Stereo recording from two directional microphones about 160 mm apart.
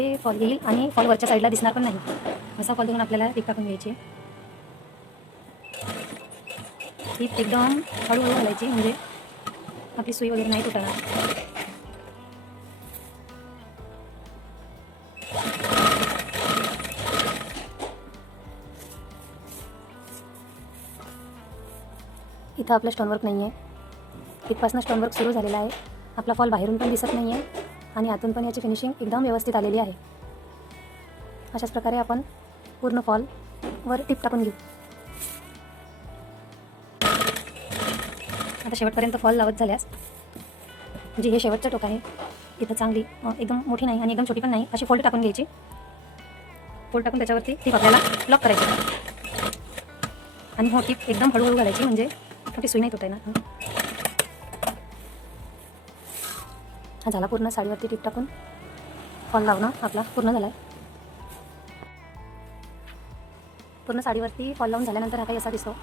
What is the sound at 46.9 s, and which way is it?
Speech, 65° left (ahead or behind).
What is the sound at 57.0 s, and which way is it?
Speech, 25° left (ahead or behind).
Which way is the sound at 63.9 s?
15° left (ahead or behind).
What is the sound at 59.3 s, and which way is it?
Speech, 20° left (ahead or behind).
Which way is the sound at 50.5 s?
55° left (ahead or behind).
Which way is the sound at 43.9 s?
35° left (ahead or behind).